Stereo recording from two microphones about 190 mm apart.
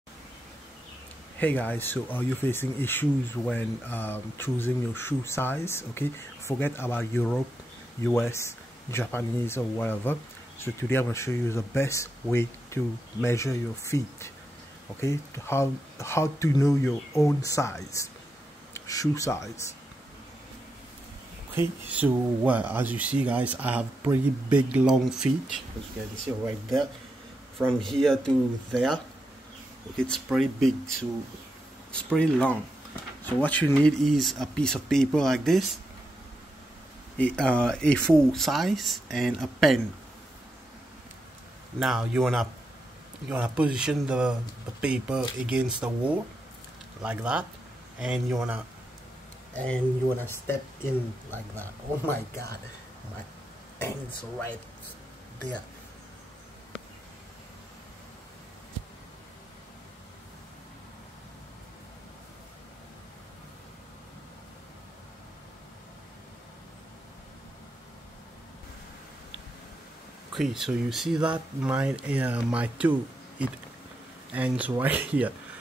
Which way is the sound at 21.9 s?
5° right (ahead or behind).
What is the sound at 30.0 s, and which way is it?
Speech, centre (ahead or behind).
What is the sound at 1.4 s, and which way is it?
Speech, 10° left (ahead or behind).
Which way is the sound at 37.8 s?
5° left (ahead or behind).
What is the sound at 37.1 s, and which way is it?
Speech, 5° left (ahead or behind).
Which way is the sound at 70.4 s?
Centre (ahead or behind).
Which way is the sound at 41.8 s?
5° right (ahead or behind).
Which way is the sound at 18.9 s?
15° left (ahead or behind).